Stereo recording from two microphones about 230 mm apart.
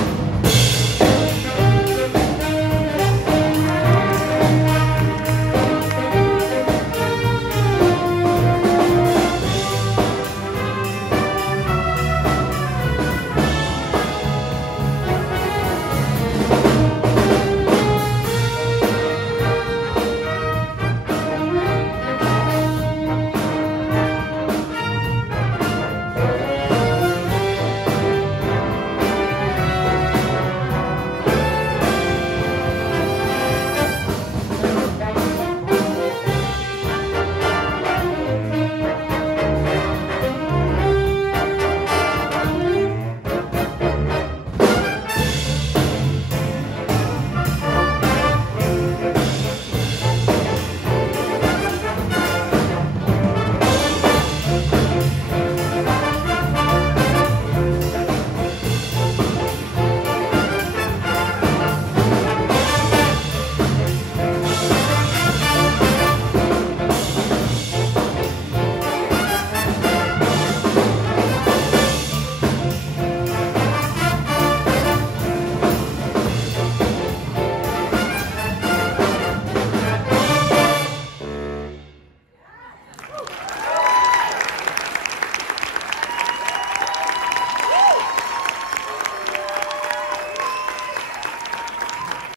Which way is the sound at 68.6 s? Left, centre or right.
Centre.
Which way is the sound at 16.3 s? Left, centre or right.
Centre.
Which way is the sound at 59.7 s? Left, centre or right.
Centre.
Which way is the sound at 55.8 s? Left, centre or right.
Centre.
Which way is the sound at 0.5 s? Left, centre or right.
Centre.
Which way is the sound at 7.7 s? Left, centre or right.
Centre.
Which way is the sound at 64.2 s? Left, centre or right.
Centre.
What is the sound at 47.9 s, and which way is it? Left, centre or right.
Music, centre.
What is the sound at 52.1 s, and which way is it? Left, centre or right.
Music, centre.